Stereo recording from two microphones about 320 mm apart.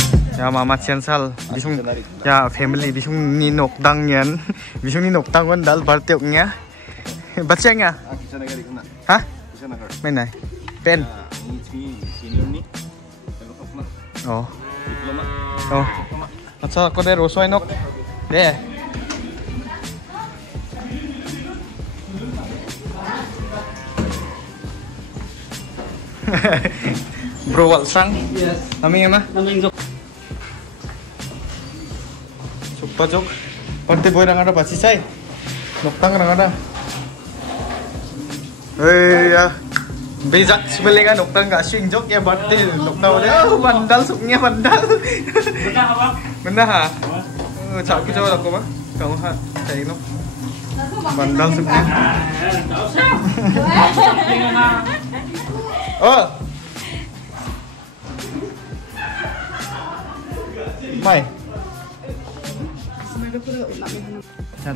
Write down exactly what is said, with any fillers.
Ya mama chensal bisung ya family bisung ni nok dang yan bisung ni nok dang wan dal bartiok nya baca nya hah main nai pen oh oh acha ko der osoi nok de bro wal sang yes nami ma nami Pajok, partai boy nang ada pasti say, noktang nang ada. Hei ya, bezak sebelah noktang gak swing jok ya partai noktang ada. Oh bandal suknya bandal. Benar apa? Benar ha? Oh cak kita orang kau mah, kau ha cari nok. Bandal suknya. Oh, Mai.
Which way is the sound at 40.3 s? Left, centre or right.
Centre.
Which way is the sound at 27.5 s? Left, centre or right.
Centre.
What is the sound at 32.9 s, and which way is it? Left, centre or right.
Speech, centre.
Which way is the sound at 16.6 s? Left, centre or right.
Centre.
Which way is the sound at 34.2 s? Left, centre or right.
Centre.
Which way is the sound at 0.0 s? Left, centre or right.
Centre.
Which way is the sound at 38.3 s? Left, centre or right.
Centre.